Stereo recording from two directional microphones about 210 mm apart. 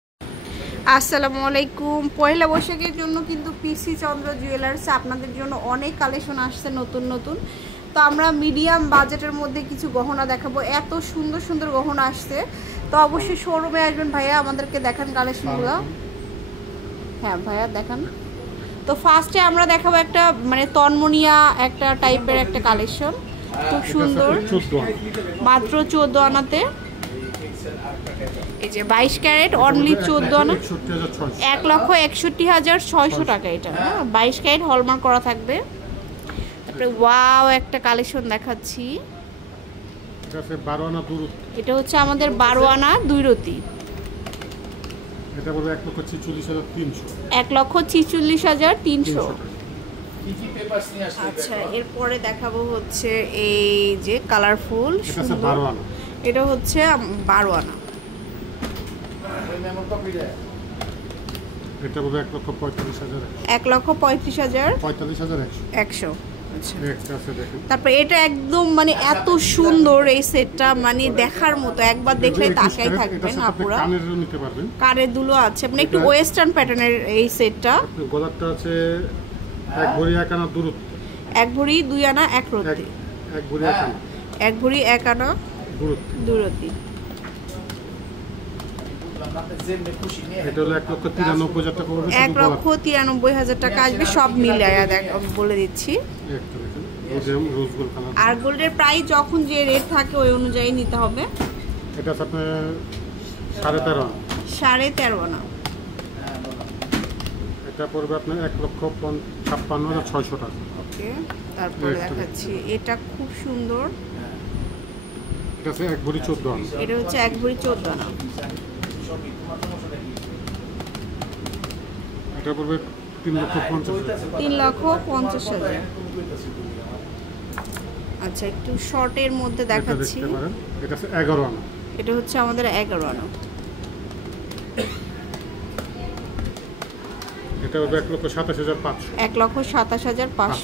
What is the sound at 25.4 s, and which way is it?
A woman's voice, 30° right (ahead or behind).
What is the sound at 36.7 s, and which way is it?
A woman's voice, 45° right (ahead or behind).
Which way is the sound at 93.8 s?
40° right (ahead or behind).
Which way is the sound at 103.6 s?
10° left (ahead or behind).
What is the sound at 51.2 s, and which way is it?
A woman's voice, 25° right (ahead or behind).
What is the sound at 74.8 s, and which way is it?
A woman's voice, 30° right (ahead or behind).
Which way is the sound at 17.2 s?
20° right (ahead or behind).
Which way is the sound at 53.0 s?
40° right (ahead or behind).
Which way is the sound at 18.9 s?
25° right (ahead or behind).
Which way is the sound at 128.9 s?
40° right (ahead or behind).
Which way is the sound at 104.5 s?
35° right (ahead or behind).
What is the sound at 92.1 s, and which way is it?
A woman's voice, 35° right (ahead or behind).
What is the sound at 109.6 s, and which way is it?
Speech, 5° left (ahead or behind).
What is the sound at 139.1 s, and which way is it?
A woman's voice, 30° right (ahead or behind).